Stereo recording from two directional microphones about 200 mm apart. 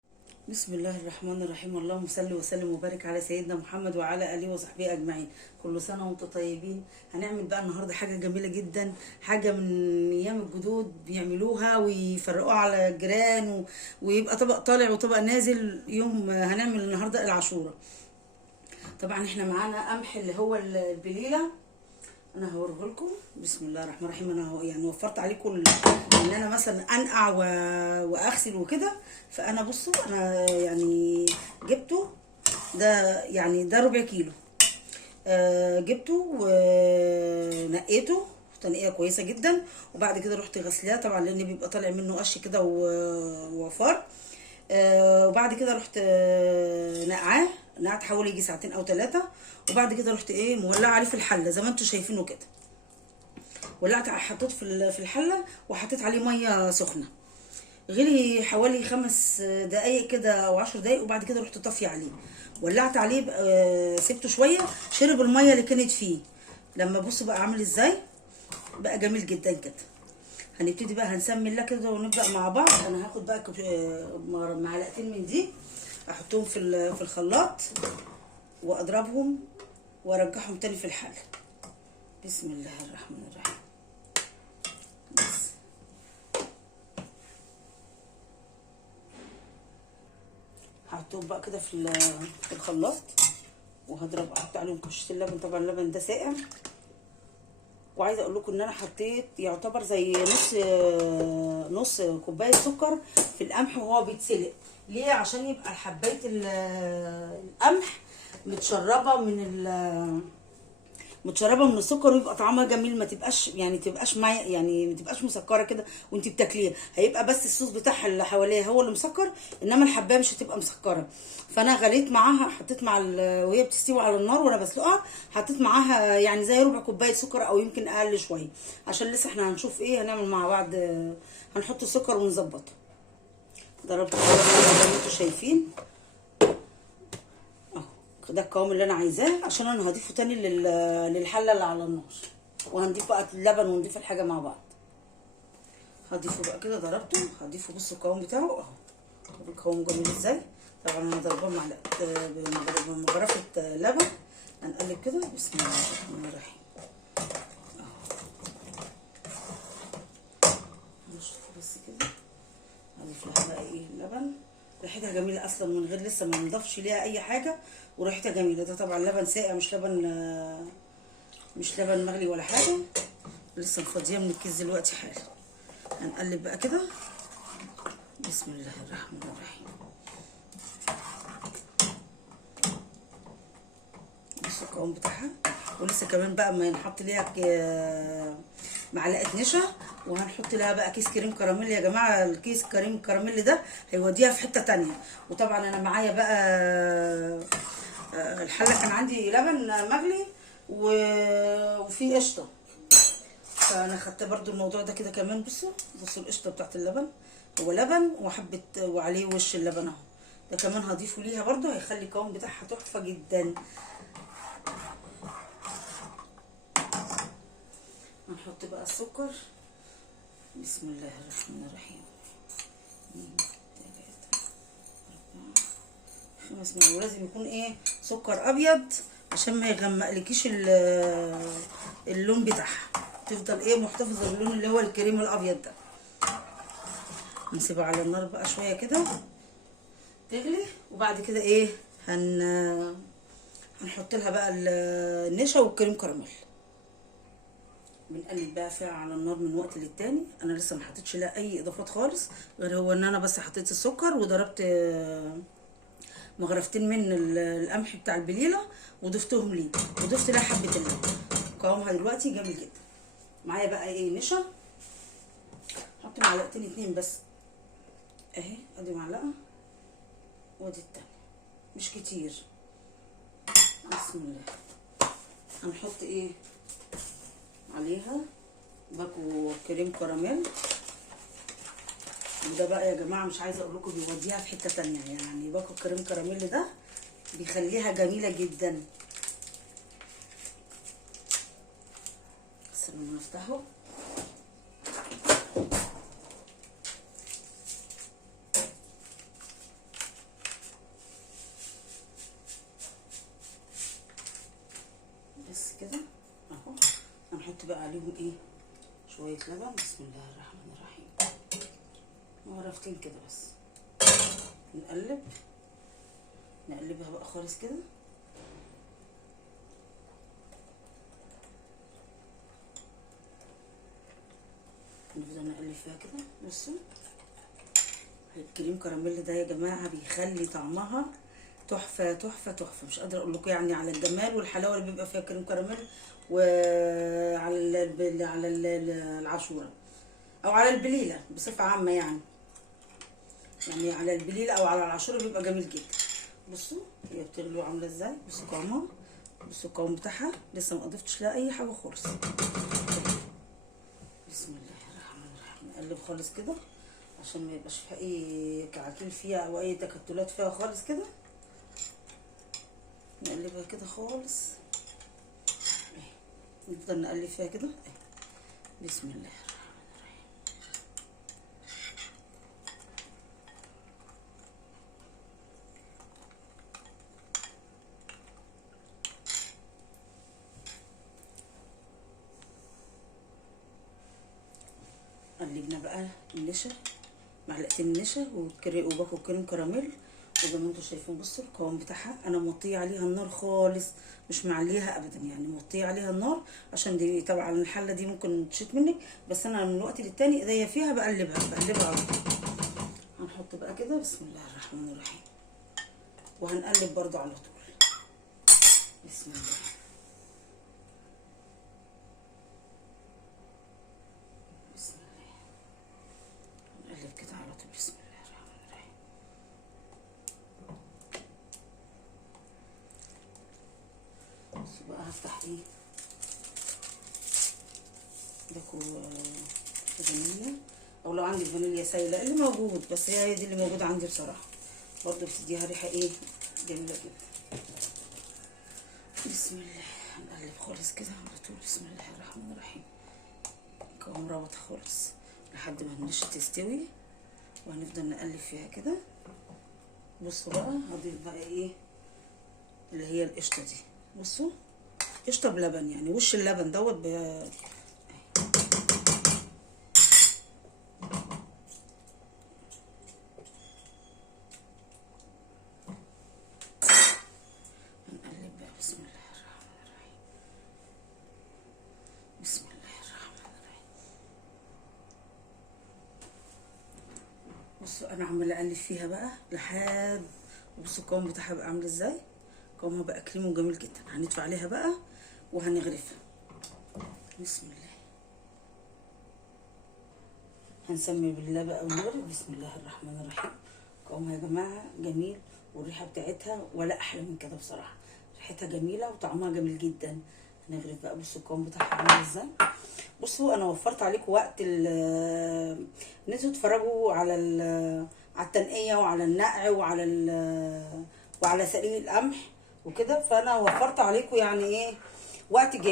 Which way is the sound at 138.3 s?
30° left (ahead or behind).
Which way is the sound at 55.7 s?
45° right (ahead or behind).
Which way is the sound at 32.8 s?
45° right (ahead or behind).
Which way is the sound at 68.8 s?
45° right (ahead or behind).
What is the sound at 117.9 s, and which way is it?
A woman's voice, 35° left (ahead or behind).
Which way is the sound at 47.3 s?
45° right (ahead or behind).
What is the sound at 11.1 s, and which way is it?
Speech, 65° right (ahead or behind).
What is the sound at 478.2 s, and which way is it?
Speech, 50° right (ahead or behind).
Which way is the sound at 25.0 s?
45° right (ahead or behind).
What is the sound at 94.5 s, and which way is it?
Speech, 30° left (ahead or behind).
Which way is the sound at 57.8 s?
50° right (ahead or behind).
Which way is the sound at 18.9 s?
50° right (ahead or behind).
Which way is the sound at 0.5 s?
45° right (ahead or behind).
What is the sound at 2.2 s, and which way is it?
Speech, 55° right (ahead or behind).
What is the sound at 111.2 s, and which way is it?
Speech, 35° left (ahead or behind).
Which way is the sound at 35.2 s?
50° right (ahead or behind).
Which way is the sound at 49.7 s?
55° right (ahead or behind).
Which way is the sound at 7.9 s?
60° right (ahead or behind).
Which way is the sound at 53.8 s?
50° right (ahead or behind).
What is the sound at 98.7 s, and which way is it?
Speech, 35° left (ahead or behind).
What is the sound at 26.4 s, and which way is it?
Speech, 60° right (ahead or behind).